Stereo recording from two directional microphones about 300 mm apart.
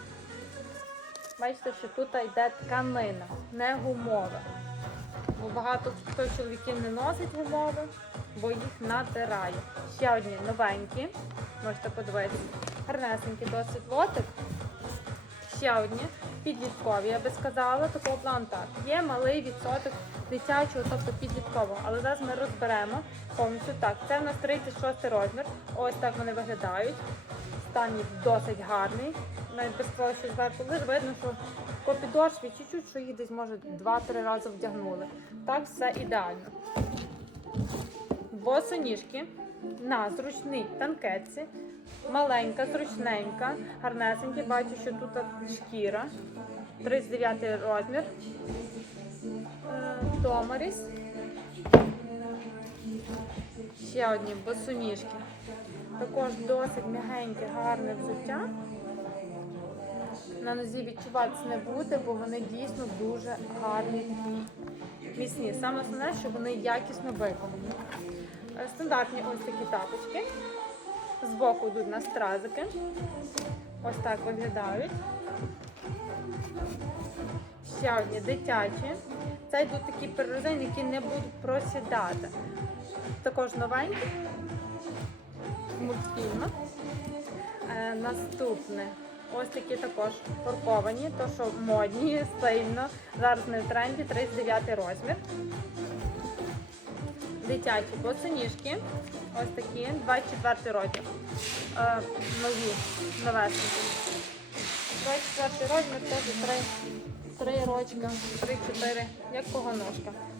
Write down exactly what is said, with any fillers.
Бачите, що тут йде тканина, не гумове. Бо багато хто чоловіків не носить гумове, бо їх натирає. Ще одні новенькі, можете подивитися. Гарнесенький досить лотик. Ще одні підліткові, я би сказала, такого плану так. Є малий відсоток дитячого, тобто підліткового. Але зараз ми розберемо повністю так. Це в нас тридцять шостий розмір. Ось так вони виглядають. Стан їх досить гарний. Навіть би сказала, що зверху лише видно, що по підошві чуть-чуть, що їх десь, може, два-три рази вдягнули. Так, все ідеально. Босоніжки на зручній танкетці. Маленька, зручненька, гарнесенькі. Бачу, що тут шкіра. тридцять дев'ятий розмір. Томаріс. Ще одні босоніжки. Також досить м'ягеньке, гарне взуття. На нозі відчуватися не буде, бо вони дійсно дуже гарні, міцні. Саме основне, що вони якісно виконані. Стандартні ось такі тапочки. Збоку йдуть на стразики. Ось так виглядають. Ще одні дитячі. Це йдуть такі перерозені, які не будуть просідати. Також новенькі. Мультфільми. Е, наступне. Ось такі також фарбовані, то що модні, стильно. Зараз не в тренді, тридцять дев'ятий розмір. Дитячі босоніжки. Ось такі, двадцять четвертий розмір. Е, нові, новесенькі. двадцять четвертий розмір, теж три, три рочка, три-чотири, як кого ножка.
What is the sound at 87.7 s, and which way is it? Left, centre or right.
Music, centre.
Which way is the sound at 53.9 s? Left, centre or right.
Centre.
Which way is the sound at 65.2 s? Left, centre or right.
Centre.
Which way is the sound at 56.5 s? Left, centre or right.
Centre.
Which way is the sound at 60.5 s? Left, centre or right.
Centre.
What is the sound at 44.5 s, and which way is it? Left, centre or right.
A woman's voice, centre.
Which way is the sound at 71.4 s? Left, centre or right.
Centre.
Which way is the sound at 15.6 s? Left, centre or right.
Centre.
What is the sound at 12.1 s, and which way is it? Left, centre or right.
A woman's voice, centre.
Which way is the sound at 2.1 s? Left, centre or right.
Centre.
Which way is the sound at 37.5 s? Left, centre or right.
Centre.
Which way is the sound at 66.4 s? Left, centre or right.
Centre.